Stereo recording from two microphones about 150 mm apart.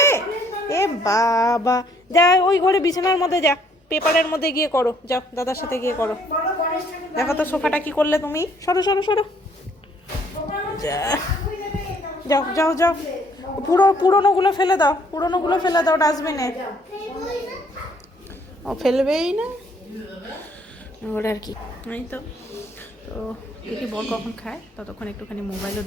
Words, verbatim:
এ বাবা, যা ওই ঘরে বিছানার মধ্যে যা, পেপারের মধ্যে গিয়ে করো, যাও দাদার সাথে গিয়ে করো। দেখো তো সোফাটা কি করলে তুমি, সরো সরো সরো, যাও যাও যাও, পুরো পুরোনোগুলো ফেলে দাও, পুরোনোগুলো ফেলে দাও ডাস্টবিনে। ও ফেলবেই না ওর আর কি। এই তো তো দেখি বর কখন খায়, ততক্ষণ একটুখানি মোবাইলও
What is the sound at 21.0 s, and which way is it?
A woman's voice, 15° left (ahead or behind).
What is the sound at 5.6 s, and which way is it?
A woman's voice, 15° left (ahead or behind).